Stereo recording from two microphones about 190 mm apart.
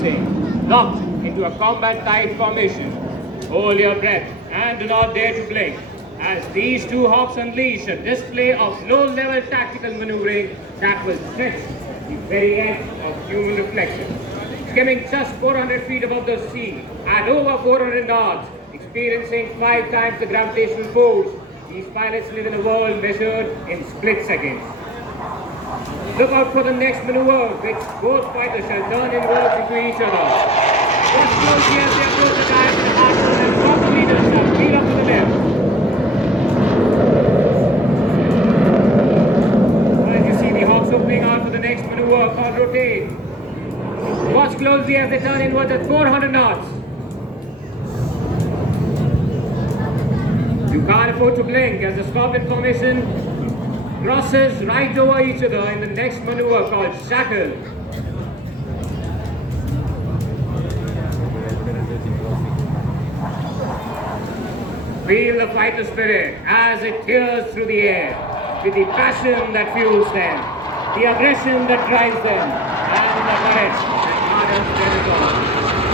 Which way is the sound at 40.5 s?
55° right (ahead or behind).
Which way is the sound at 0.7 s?
20° right (ahead or behind).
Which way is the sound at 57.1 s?
65° right (ahead or behind).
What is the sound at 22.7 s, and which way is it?
Speech, 55° right (ahead or behind).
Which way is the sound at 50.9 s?
65° right (ahead or behind).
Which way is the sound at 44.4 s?
60° right (ahead or behind).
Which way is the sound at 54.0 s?
65° right (ahead or behind).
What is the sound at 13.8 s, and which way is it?
A man's voice, 55° right (ahead or behind).